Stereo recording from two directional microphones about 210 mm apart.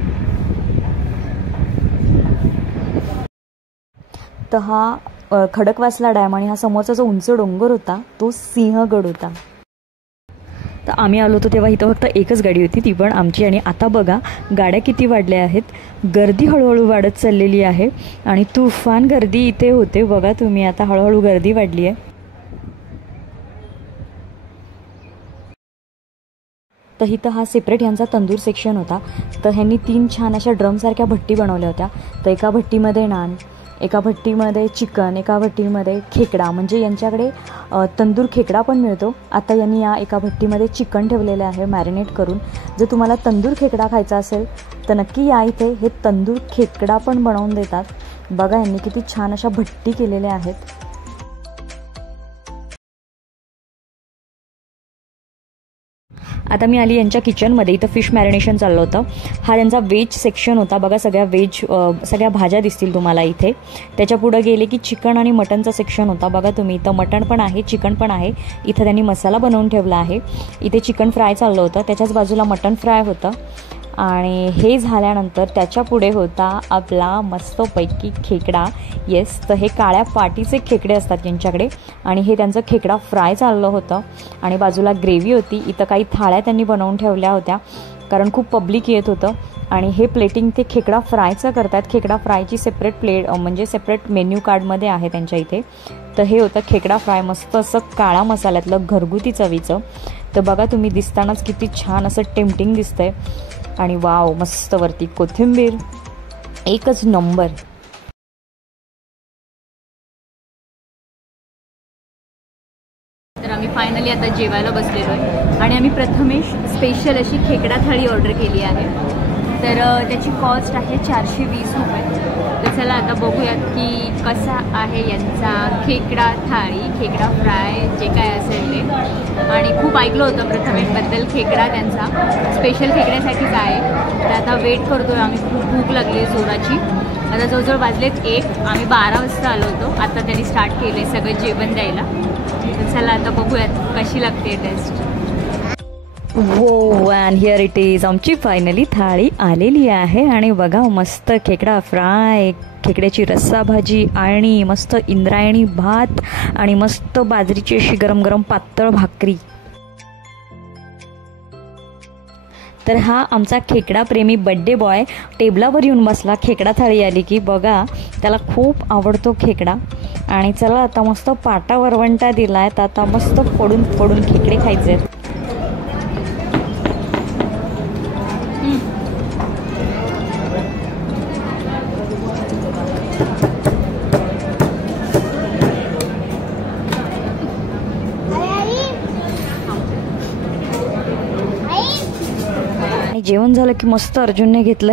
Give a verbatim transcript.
तर हा खडकवासला डॅम आणि हा समोरचा जो उंच डोंगर होता तो सिंहगड होता. तर आम्ही आलो होतो तेव्हा इथं फक्त एकच गाडी होती, ती पण आमची. आणि आता बघा गाड्या किती वाढल्या आहेत, गर्दी हळूहळू वाढत चाललेली आहे आणि तुफान गर्दी इथे होते. बघा तुम्ही आता हळूहळू गर्दी वाढली आहे. तर इथं हा सेपरेट ह्यांचा तंदूर सेक्शन होता. तर ह्यांनी तीन छान अशा ड्रमसारख्या भट्टी बनवल्या होत्या. तर एका भट्टीमध्ये नान, एका भट्टीमध्ये चिकन, एका भट्टीमध्ये खेकडा, म्हणजे यांच्याकडे तंदूर खेकडा पण मिळतो. आता यांनी या एका भट्टीमध्ये चिकन ठेवलेले आहे मॅरिनेट करून. जर तुम्हाला तंदूर खेकडा खायचा असेल तर नक्की या इथे, हे तंदूर खेकडा पण बनवून देतात. बघा यांनी किती छान अशा भट्टी केलेल्या आहेत. आता मी आली यांच्या किचनमध्ये. इथं फिश मॅरिनेशन चाललं होतं. हा त्यांचा व्हेज सेक्शन होता. बघा सगळ्या व्हेज सगळ्या भाज्या दिसतील तुम्हाला इथे. त्याच्या पुढे गेले की चिकन आणि मटनचा सेक्शन होता. बघा तुम्ही इथं मटण पण आहे, चिकन पण आहे. इथं त्यांनी मसाला बनवून ठेवला आहे. इथे चिकन फ्राय चाललं होतं, त्याच्याच बाजूला मटन फ्राय होतं. आणि हे झाल्यानंतर त्याच्या पुढे होता आपला मस्तपैकी खेकडा. येस, तर हे काळ्या पाटीचे खेकडे असतात यांच्याकडे आणि हे त्यांचं खेकडा फ्राय चाललं होतं. आणि बाजूला ग्रेव्ही होती. इथं काही थाळ्या त्यांनी बनवून ठेवल्या होत्या कारण खूप पब्लिक येत होतं. आणि हे प्लेटिंग ते खेकडा फ्रायचं करतात. खेकडा फ्रायची सेपरेट प्लेट म्हणजे सेपरेट मेन्यू कार्डमध्ये आहे त्यांच्या इथे. तर हे होतं खेकडा फ्राय, मस्त असं काळा मसाल्यातलं घरगुती चवीचं. तर बघा तुम्ही दिसतानाच किती छान असं टेम्पटिंग दिसतंय. आणि वाव, मस्त वरती कोथिंबीर, एकच नंबर. तर आम्ही फायनली आता जेवायला बसलेलो आहे आणि आम्ही प्रथमेश स्पेशल अशी खेकडा थाळी ऑर्डर केली आहे. तर त्याची कॉस्ट आहे चारशे वीस रुपये. तर चला आता बघूयात की कसा आहे यांचा खेकडा थाळी, खेकडा फ्राय जे काय असेल ते. आणि खूप ऐकलं होतं प्रथमेशबद्दल. खेकडा त्यांचा स्पेशल खेकड्यासाठीच आहे. तर आता वेट करतो आम्ही, खूप भूक लागली आहे जोराची. आता जवळजवळ वाजलेत एक, आम्ही बारा वाजता आलो होतो. आता त्यांनी स्टार्ट केलं आहे सगळं जेवण द्यायला. तर चला आता बघूयात कशी लागते टेस्ट. वो अँड हिअर इट इज, आमची फायनली थाळी आलेली आहे. आणि बघा मस्त खेकडा फ्राय, खेकड्याची रस्सा भाजी आणि मस्त इंद्रायणी भात आणि मस्त बाजरीची अशी गरम गरम पातळ भाकरी. तर हा आमचा खेकडा प्रेमी बड्डे बॉय टेबलावर येऊन बसला. खेकडा थाळी आली की बघा त्याला खूप आवडतो खेकडा. आणि चला आता मस्त पाटा वरवंटा दिलाय, तर आता मस्त फोडून फोडून खेकडे खायचे. जेवण झालं की मस्त अर्जुनने घेतलं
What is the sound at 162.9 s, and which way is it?
A woman's voice, 40° right (ahead or behind).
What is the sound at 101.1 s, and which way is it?
A woman's voice, 25° right (ahead or behind).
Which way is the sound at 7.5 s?
15° right (ahead or behind).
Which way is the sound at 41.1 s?
20° right (ahead or behind).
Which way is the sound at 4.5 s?
20° right (ahead or behind).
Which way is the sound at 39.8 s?
20° right (ahead or behind).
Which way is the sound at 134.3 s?
5° left (ahead or behind).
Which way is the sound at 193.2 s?
50° right (ahead or behind).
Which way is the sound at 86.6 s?
20° right (ahead or behind).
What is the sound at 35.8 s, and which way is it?
A woman's voice, 20° right (ahead or behind).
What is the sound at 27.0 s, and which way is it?
A woman's voice, 25° right (ahead or behind).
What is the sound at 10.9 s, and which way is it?
A woman's voice, 45° right (ahead or behind).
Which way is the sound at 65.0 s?
30° right (ahead or behind).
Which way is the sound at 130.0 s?
5° left (ahead or behind).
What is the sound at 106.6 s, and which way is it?
A woman's voice, 25° right (ahead or behind).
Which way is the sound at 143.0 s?
5° right (ahead or behind).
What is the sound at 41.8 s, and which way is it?
A woman's voice, 20° right (ahead or behind).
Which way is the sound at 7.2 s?
Centre (ahead or behind).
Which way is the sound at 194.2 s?
45° right (ahead or behind).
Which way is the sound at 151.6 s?
45° right (ahead or behind).